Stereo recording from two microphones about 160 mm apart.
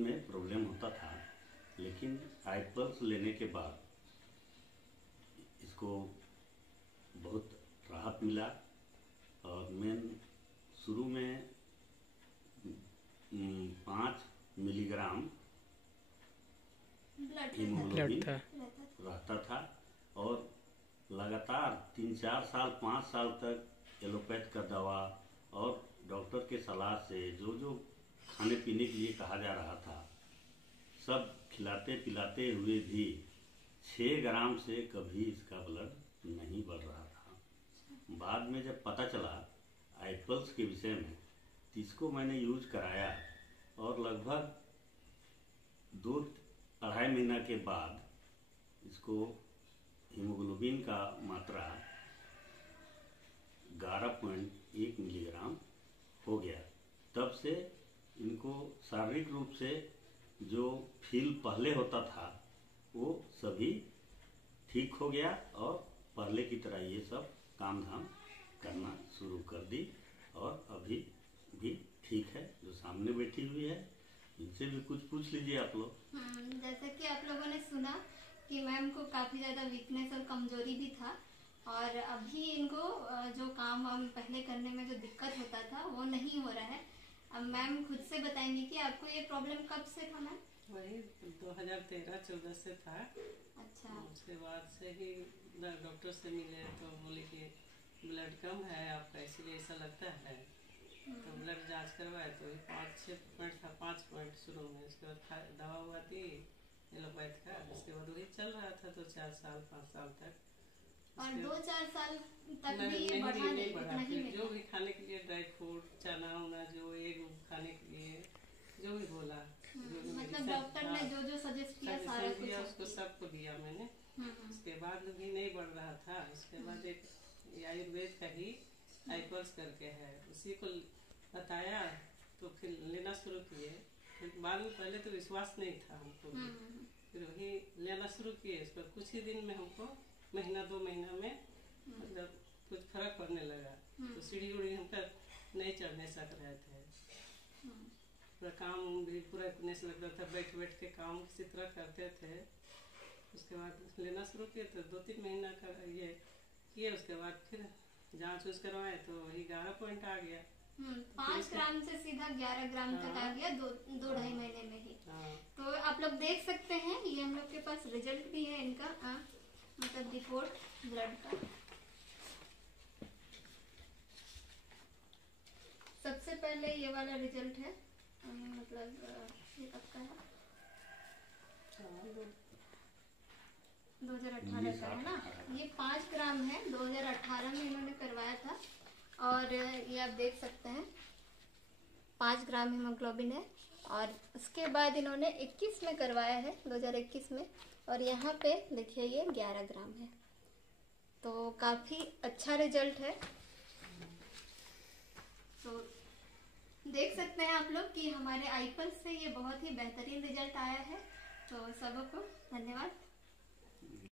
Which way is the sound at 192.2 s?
15° right (ahead or behind).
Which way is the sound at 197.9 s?
25° right (ahead or behind).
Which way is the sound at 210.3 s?
15° left (ahead or behind).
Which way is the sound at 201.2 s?
25° right (ahead or behind).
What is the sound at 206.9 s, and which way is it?
A woman's voice, 15° left (ahead or behind).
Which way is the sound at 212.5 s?
10° left (ahead or behind).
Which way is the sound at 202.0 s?
5° right (ahead or behind).